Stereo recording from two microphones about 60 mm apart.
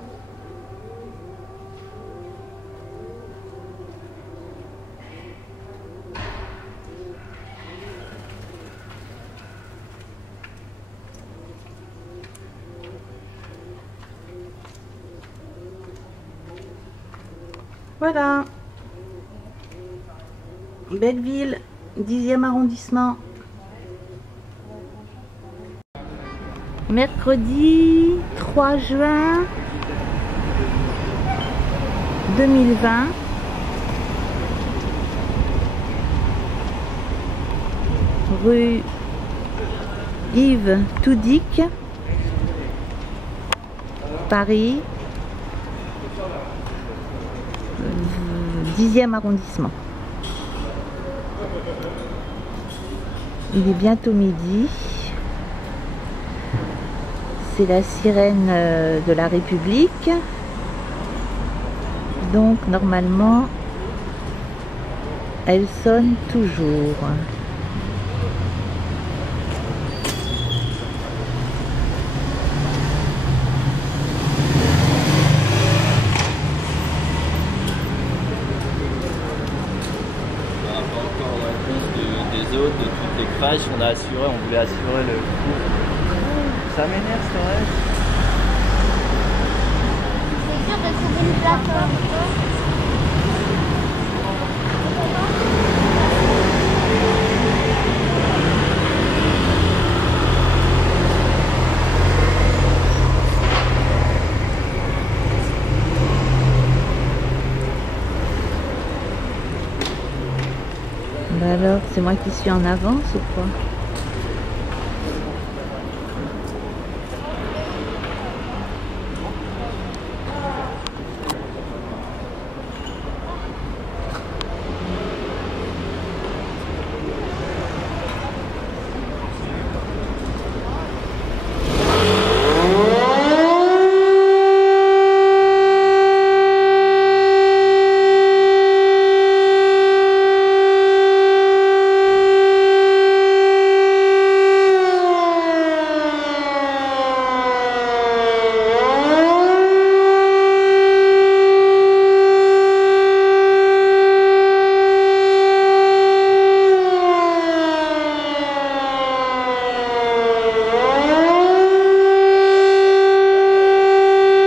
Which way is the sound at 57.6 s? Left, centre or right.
Left.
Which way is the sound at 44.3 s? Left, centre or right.
Left.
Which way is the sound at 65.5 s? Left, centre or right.
Left.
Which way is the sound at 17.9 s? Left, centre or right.
Centre.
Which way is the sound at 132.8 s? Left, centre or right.
Centre.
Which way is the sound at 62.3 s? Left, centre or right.
Left.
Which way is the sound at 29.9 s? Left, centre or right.
Right.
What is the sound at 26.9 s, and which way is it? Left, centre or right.
A woman's voice, left.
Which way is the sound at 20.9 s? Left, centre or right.
Centre.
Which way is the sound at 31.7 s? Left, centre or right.
Right.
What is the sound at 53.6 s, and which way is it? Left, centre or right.
Speech, left.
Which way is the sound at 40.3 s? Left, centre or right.
Left.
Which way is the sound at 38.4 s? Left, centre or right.
Left.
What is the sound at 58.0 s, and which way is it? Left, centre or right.
Speech, left.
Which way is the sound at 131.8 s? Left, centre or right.
Centre.